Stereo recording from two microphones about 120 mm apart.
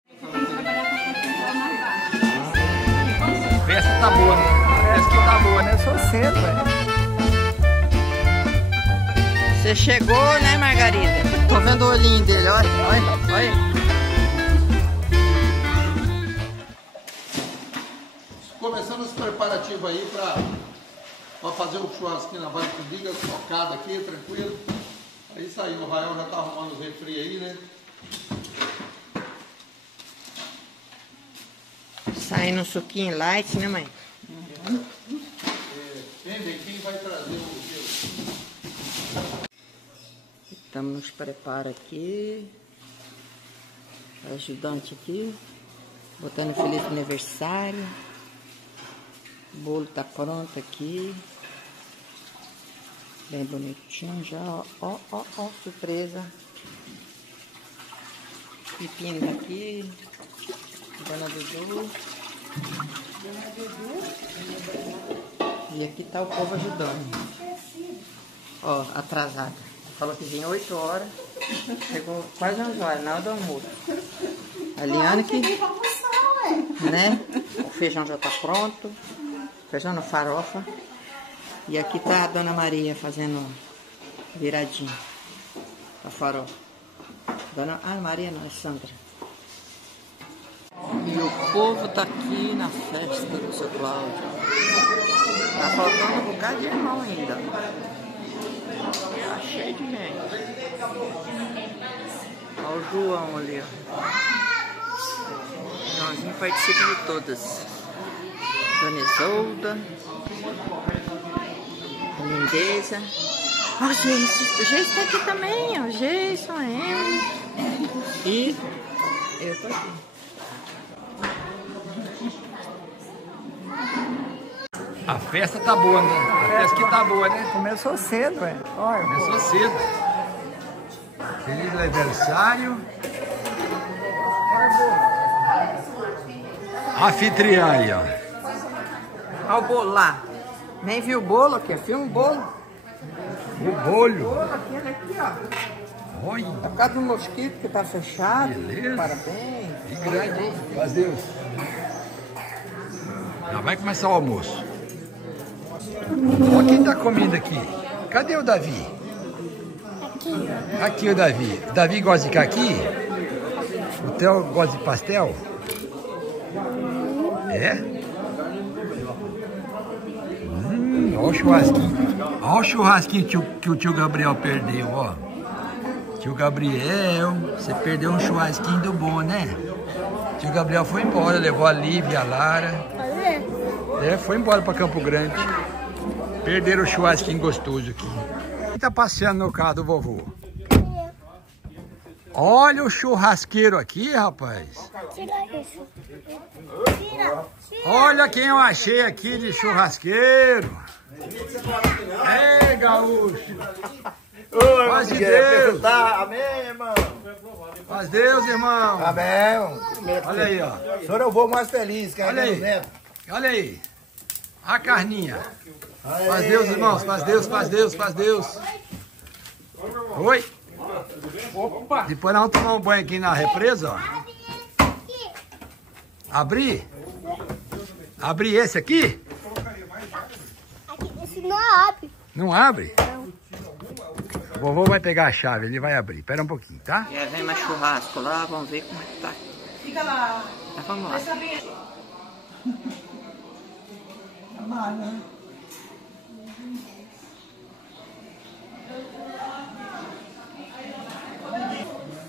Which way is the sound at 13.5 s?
Centre (ahead or behind).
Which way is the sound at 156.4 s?
Centre (ahead or behind).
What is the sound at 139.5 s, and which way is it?
A man's voice, centre (ahead or behind).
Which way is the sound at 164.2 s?
20° right (ahead or behind).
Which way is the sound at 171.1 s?
10° right (ahead or behind).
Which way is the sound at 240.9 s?
15° left (ahead or behind).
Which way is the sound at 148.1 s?
35° left (ahead or behind).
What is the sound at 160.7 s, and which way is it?
A man's voice, 10° right (ahead or behind).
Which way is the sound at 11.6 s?
40° right (ahead or behind).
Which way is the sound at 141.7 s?
40° left (ahead or behind).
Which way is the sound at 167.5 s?
15° right (ahead or behind).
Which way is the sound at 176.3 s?
5° right (ahead or behind).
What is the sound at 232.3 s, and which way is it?
Speech, 30° left (ahead or behind).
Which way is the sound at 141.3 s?
25° left (ahead or behind).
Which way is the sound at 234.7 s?
20° left (ahead or behind).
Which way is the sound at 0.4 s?
Centre (ahead or behind).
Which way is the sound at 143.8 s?
20° left (ahead or behind).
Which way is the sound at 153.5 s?
10° left (ahead or behind).